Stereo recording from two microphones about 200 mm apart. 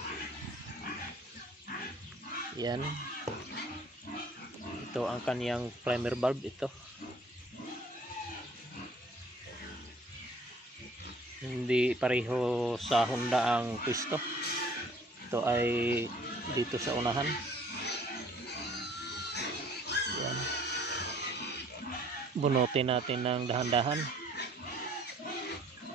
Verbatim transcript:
Yan. Ito ang kaniyang primer valve ito. Hindi pareho sa Honda ang pwesto. Ito ay dito sa unahan. Yan. Bunutin natin ng dahan-dahan.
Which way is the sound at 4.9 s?
Centre (ahead or behind).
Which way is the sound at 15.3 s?
10° right (ahead or behind).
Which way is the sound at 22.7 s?
30° right (ahead or behind).